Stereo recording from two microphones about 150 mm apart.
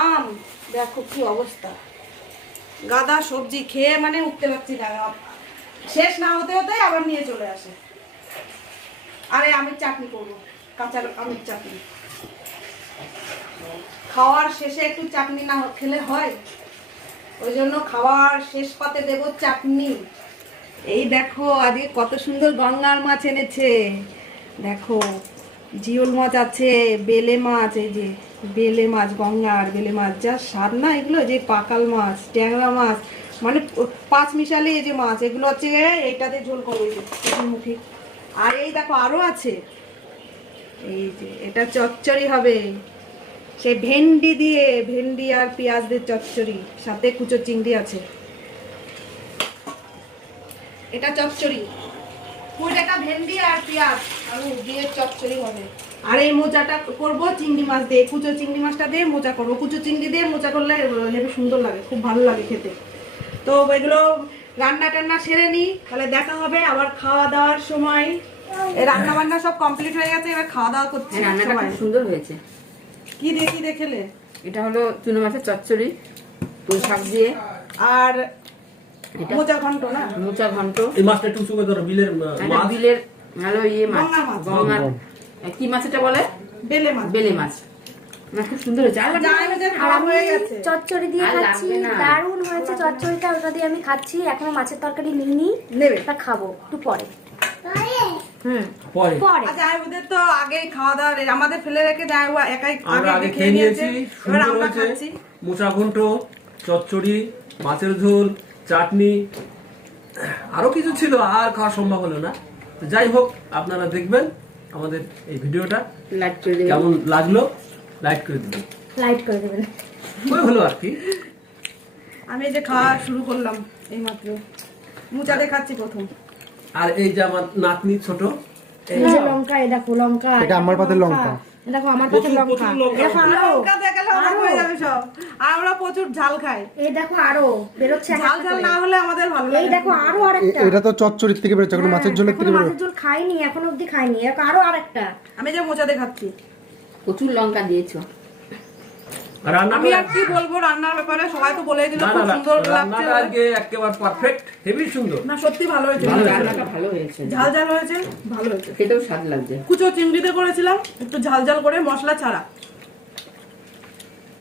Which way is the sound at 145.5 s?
Centre (ahead or behind).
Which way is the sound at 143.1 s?
50° right (ahead or behind).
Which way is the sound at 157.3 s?
15° left (ahead or behind).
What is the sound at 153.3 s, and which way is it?
A man's voice, 20° right (ahead or behind).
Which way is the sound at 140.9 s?
30° right (ahead or behind).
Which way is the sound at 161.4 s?
5° left (ahead or behind).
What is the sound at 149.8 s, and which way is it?
A woman's voice, 5° left (ahead or behind).